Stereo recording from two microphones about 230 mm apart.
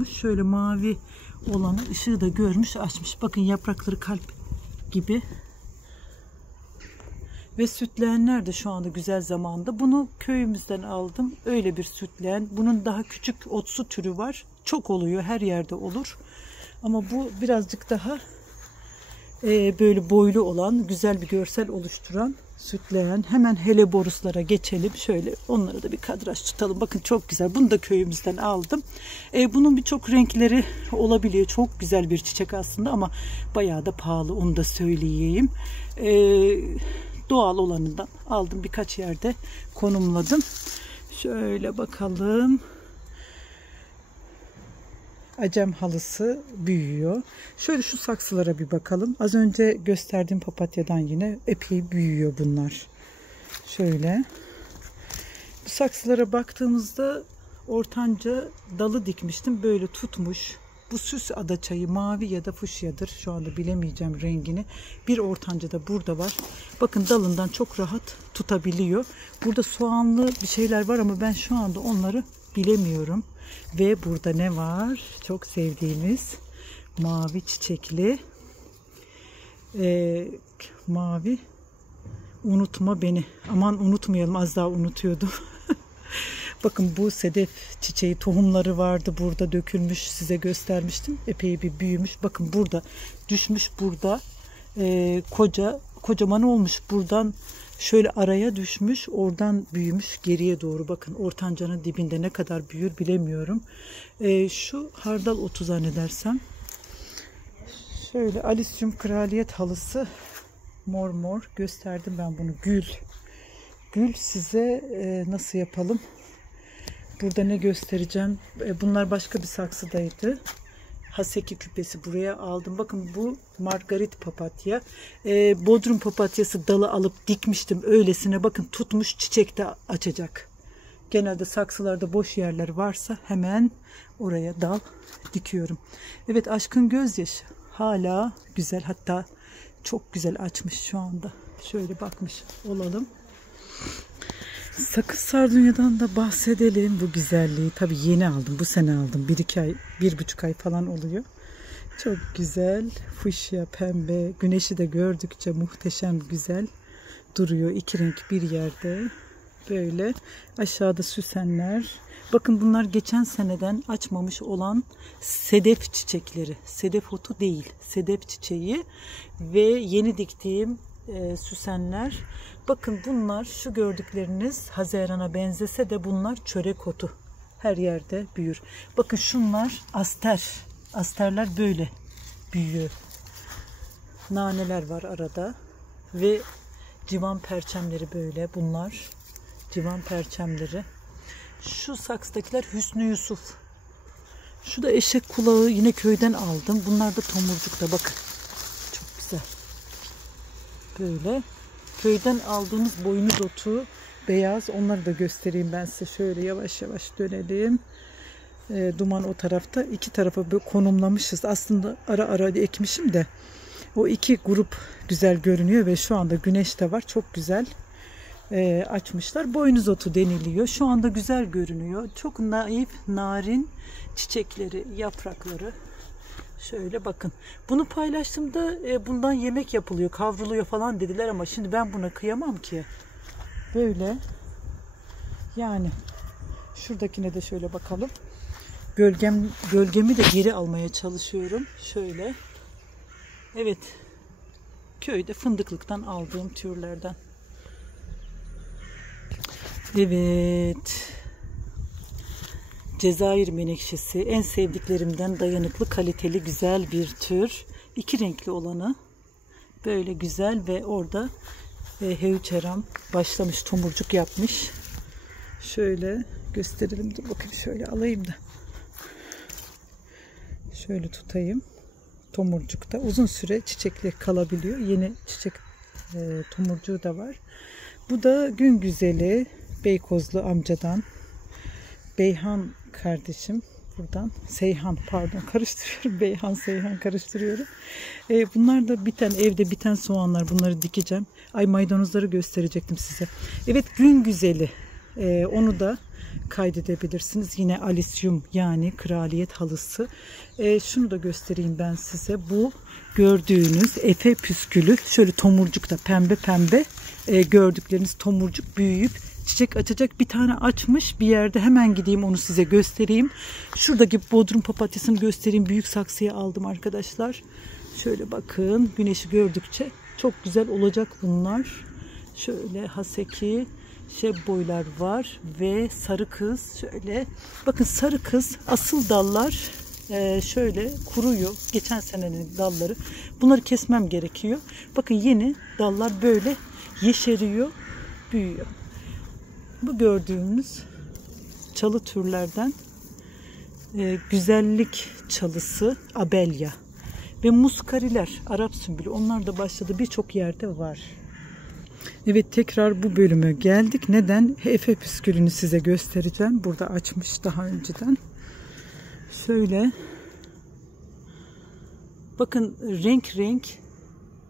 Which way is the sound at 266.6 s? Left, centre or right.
Centre.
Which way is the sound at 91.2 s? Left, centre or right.
Centre.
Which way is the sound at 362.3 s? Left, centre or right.
Centre.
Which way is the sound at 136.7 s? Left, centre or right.
Centre.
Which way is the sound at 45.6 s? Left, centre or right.
Centre.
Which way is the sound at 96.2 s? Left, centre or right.
Centre.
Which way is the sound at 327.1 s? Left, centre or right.
Centre.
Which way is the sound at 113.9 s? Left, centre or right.
Centre.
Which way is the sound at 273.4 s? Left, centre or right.
Centre.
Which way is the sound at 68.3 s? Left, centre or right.
Centre.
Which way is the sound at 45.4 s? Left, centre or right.
Centre.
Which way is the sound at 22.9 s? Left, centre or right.
Centre.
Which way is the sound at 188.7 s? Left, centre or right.
Centre.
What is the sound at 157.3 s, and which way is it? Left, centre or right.
Speech, centre.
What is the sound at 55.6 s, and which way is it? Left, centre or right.
Speech, centre.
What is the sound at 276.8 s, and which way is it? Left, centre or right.
Speech, centre.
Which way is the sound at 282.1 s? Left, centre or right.
Centre.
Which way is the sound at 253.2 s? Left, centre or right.
Centre.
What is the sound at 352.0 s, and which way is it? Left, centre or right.
Speech, centre.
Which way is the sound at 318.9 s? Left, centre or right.
Centre.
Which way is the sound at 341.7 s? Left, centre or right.
Centre.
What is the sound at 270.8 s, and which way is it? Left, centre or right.
Speech, centre.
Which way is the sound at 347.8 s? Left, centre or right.
Centre.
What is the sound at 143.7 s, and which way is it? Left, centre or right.
Wheeze, centre.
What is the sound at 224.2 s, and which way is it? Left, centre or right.
Speech, centre.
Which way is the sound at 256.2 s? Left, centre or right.
Centre.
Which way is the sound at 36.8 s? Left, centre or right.
Centre.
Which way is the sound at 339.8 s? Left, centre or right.
Centre.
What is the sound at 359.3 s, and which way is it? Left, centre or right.
Speech, centre.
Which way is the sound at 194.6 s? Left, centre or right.
Centre.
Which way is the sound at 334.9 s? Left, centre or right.
Centre.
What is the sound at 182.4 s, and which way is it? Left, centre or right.
Speech, right.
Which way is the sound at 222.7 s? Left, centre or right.
Centre.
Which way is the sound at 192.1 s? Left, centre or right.
Centre.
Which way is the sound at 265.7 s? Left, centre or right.
Centre.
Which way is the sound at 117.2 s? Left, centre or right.
Centre.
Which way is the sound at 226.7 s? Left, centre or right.
Centre.